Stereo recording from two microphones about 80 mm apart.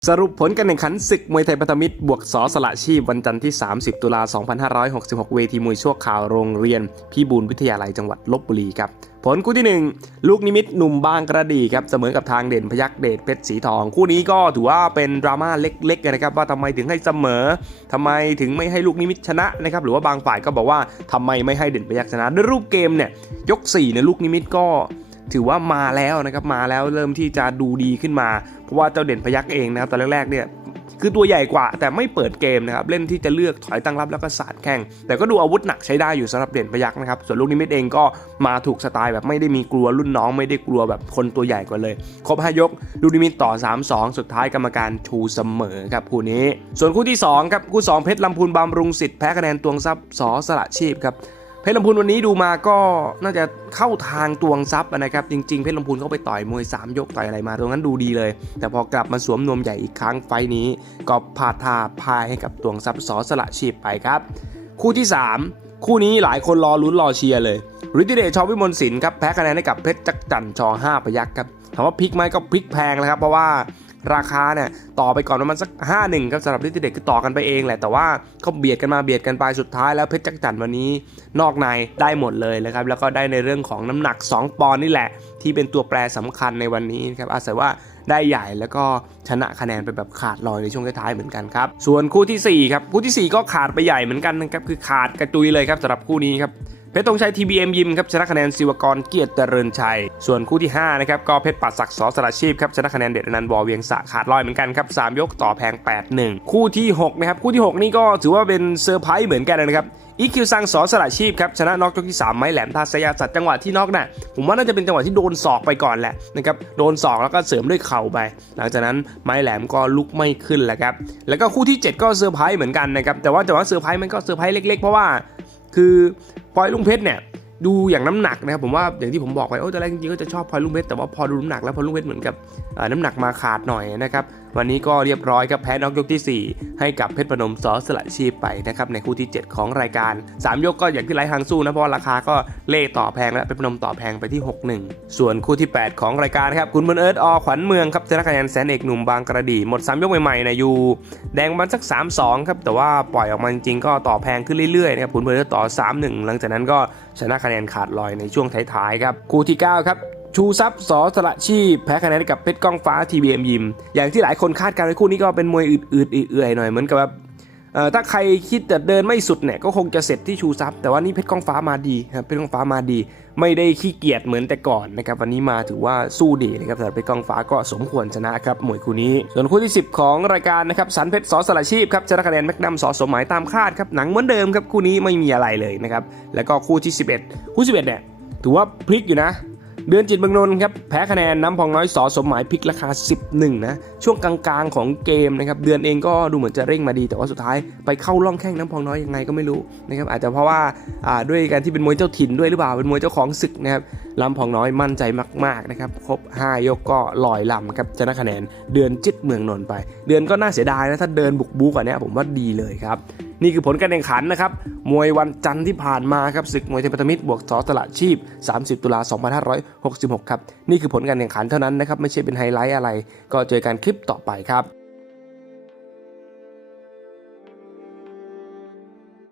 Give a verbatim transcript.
สรุปผลการแข่งขันศึกมวยไทยพันธมิตรบวกสสละชีพวันจันทร์ที่สามสิบตุลาคมสองพันห้าร้อยหกสิบหกเวทีมวยชั่วคราวโรงเรียนพิบูลวิทยาลัยจังหวัดลพบุรีครับผลคู่ที่หนึ่งลูกนิมิตหนุ่มบางกระดีครับเสมอกับทางเด่นพยัคฆ์เดชเพชรสีทองคู่นี้ก็ถือว่าเป็นดราม่าเล็กๆนะครับว่าทำไมถึงให้เสมอทำไมถึงไม่ให้ลูกนิมิตชนะนะครับหรือว่าบางฝ่ายก็บอกว่าทำไมไม่ให้เด่นพยัคฆ์ชนะด้วยรูปเกมเนี่ยยกสี่เนี่ยลูกนิมิตก็ถือว่ามาแล้วนะครับมาแล้วเริ่มที่จะดูดีขึ้นมาเพราะว่าเจ้าเด่นพยัคฆ์เองนะครับตอนแรกๆเนี่ยคือตัวใหญ่กว่าแต่ไม่เปิดเกมนะครับเล่นที่จะเลือกถอยตั้งรับแล้วก็สาดแข้งแต่ก็ดูอาวุธหนักใช้ได้อยู่สำหรับเด่นพยัคฆ์นะครับส่วนลูกนิมิตเองก็มาถูกสไตล์แบบไม่ได้มีกลัวรุ่นน้องไม่ได้กลัวแบบคนตัวใหญ่กว่าเลยครบห้ายกลูกนิมิตต่อ สามสอง สุดท้ายกรรมการชูเสมอครับคู่นี้ส่วนคู่ที่สองครับคู่สองเพชรลำพูนบำรุงสิทธิ์แพ้คะแนนตวงทรัพย์สสละชีพครับเพชรลำพูนวันนี้ดูมาก็น่าจะเข้าทางตวงทรัพย์นะครับจริงๆเพชรลำพูนเขาไปต่อยมวยสามยกต่อยอะไรมาตรงนั้นดูดีเลยแต่พอกลับมาสวมนวมใหญ่อีกครั้งไฟนี้ก็พาทาพายให้กับตวงทรัพย์สสละชีพไปครับคู่ที่สามคู่นี้หลายคนรอลุ้นรอเชียร์เลยฤทธิเดช ช.วิมลสินครับแพ้คะแนนให้กับเพชรจักรจันทร์ ช.ห้าพยัคฆ์ครับถามว่าพลิกไหมก็พลิกแพงแล้วครับเพราะว่าราคาเนี่ยต่อไปก่อนประมาณสัก ห้าหนึ่ง ครับสำหรับฤทธิเดชคือต่อกันไปเองแหละแต่ว่าเขาเบียดกันมาเบียดกันไปสุดท้ายแล้วเพชรจักรจันทร์วันนี้นอกในได้หมดเลยนะครับแล้วก็ได้ในเรื่องของน้ำหนักสองปอนด์นี่แหละที่เป็นตัวแปรสำคัญในวันนี้ครับอาศัยว่าได้ใหญ่แล้วก็ชนะคะแนนไปแบบขาดลอยในช่วงท้ายๆเหมือนกันครับส่วนคู่ที่สี่ครับคู่ที่สี่ก็ขาดไปใหญ่เหมือนกันนะครับคือขาดกระจุยเลยครับสำหรับคู่นี้ครับเพชรธงชัย ที บี เอ็ม ยิมครับชนะคะแนนศิวกรเกียรติเจริญชัยส่วนคู่ที่ห้านะครับก็เพชรปัดศักดิ์สสละชีพครับชนะคะแนนเดชอนันต์วอเวียงสะขาดลอยเหมือนกันครับสามยกต่อแพง แปดหนึ่ง คู่ที่หกนะครับคู่ที่หกนี่ก็ถือว่าเป็นเซอร์ไพรส์เหมือนกันนะครับอีคิวซังสสละชีพครับชนะน็อกยกที่สามไม้แหลมทาสยาสัตว์จังหวะที่น็อกน่ะผมว่าน่าจะเป็นจังหวะที่โดนศอกไปก่อนแหละนะครับโดนศอกแล้วก็เสริมด้วยเข่าไปหลังจากนั้นไม้แหลมก็ลุกไม่ขึ้นแหละครับแล้วก็คู่ที่เจ็ดก็เซอร์ไพรส์เหมือนกันนะครับแต่ว่าแต่ว่าเซอร์ไพรส์มันก็เซอร์ไพรส์เล็กๆเพราะว่าคือพลอยลุงเพชรเนี่ยดูอย่างน้ำหนักนะครับผมว่าอย่างที่ผมบอกไปโอ้แต่แรกจริงๆก็จะชอบพลอยลุงเพชรแต่ว่าพอดูน้ำหนักแล้วพลอยลุงเพชรเหมือนกับน้ำหนักมาขาดหน่อยนะครับวันนี้ก็เรียบร้อยครับแพ้น็อกยกที่สี่ให้กับเพชรพนมสสละชีพไปนะครับในคู่ที่เจ็ดของรายการสามยกก็อย่างที่ไร้ทางสู้นะเพราะราคาก็เล่ต่อแพงและเพชรพนมต่อแพงไปที่ หกหนึ่ง ส่วนคู่ที่แปดของรายการครับคุณบุญเอิร์ธอขวัญเมืองครับชนะคะแนนแสนเอกหนุ่มบางกระดีหมดสามยกใหม่ๆนะอยู่แดงมันสัก สามสอง ครับแต่ว่าปล่อยออกมาจริงๆก็ต่อแพงขึ้นเรื่อยๆนะครับคุณบุญเอิร์ธต่อ สามหนึ่ง หลังจากนั้นก็ชนะคะแนนขาดลอยในช่วงท้ายๆครับคู่ที่เก้าครับชูทรัพย์สสละชีพแพ้คะแนนกับเพชรก้องฟ้า ที บี เอ็ม ยิมอย่างที่หลายคนคาดการณ์ในคู่นี้ก็เป็นมวยอืดๆเอื่อยๆหน่อยเหมือนกับแบบเอ่อถ้าใครคิดจะเดินไม่สุดเนี่ยก็คงจะเสร็จที่ชูทรัพย์แต่ว่านี่เพชรก้องฟ้ามาดีครับเพชรก้องฟ้ามาดีไม่ได้ขี้เกียจเหมือนแต่ก่อนนะครับวันนี้มาถือว่าสู้ดีนะครับสำหรับเพชรก้องฟ้าก็สมควรชนะครับมวยคู่นี้ส่วนคู่ที่สิบของรายการนะครับสันเพชรสสละชีพครับชนะคะแนนแมกนัมสสมหมายตามคาดครับหนังเหมือนเดิมครับคู่นี้ไม่มีอะไรเลยนะครับแล้วก็คู่ที่สิบเอ็ดคู่สิบเอ็ดเนี่ยถือว่าพลิกอยู่นะเดือนจิตเมืองนนท์ครับแพ้คะแนนน้ำพองน้อยสสมหมายพลิกราคาสิบเอ็ดนะช่วงกลางๆของเกมนะครับเดือนเองก็ดูเหมือนจะเร่งมาดีแต่ว่าสุดท้ายไปเข้าล่องแข้งน้ำพองน้อยยังไงก็ไม่รู้นะครับอาจจะเพราะว่าด้วยการที่เป็นมวยเจ้าถิ่นด้วยหรือเปล่าเป็นมวยเจ้าของศึกนะครับน้ำพองน้อยมั่นใจมากๆนะครับครบห้ายกก็ลอยลำครับชนะคะแนนเดือนจิตเมืองนนท์ไปเดือนก็น่าเสียดายนะถ้าเดินบุกบู๊กว่านี้ผมว่าดีเลยครับนี่คือผลการแข่งขันนะครับมวยวันจันทร์ที่ผ่านมาครับศึกมวยไทยพันธมิตรบวกสสละชีพสามสิบตุลาคมสองพันห้าร้อยหกสิบหกครับนี่คือผลการแข่งขันเท่านั้นนะครับไม่ใช่เป็นไฮไลท์อะไรก็เจอกันคลิปต่อไปครับ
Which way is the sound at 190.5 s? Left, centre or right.
Right.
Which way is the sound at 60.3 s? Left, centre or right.
Right.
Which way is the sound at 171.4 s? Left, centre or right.
Right.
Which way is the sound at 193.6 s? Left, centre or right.
Right.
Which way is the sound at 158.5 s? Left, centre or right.
Right.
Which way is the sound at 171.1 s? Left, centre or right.
Right.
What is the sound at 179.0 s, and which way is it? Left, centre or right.
Speech, right.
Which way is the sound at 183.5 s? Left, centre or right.
Right.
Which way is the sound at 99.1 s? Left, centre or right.
Right.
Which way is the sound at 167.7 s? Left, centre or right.
Right.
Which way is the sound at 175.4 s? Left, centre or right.
Right.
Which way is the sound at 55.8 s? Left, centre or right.
Centre.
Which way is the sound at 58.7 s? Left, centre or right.
Right.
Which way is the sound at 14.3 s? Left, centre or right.
Right.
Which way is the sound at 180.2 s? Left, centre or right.
Right.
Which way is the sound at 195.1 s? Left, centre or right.
Right.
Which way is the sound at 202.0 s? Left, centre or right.
Right.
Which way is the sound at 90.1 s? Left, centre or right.
Right.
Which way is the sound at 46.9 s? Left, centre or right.
Right.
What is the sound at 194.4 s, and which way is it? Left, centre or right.
A woman's voice, right.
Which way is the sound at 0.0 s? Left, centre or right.
Right.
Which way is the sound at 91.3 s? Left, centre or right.
Right.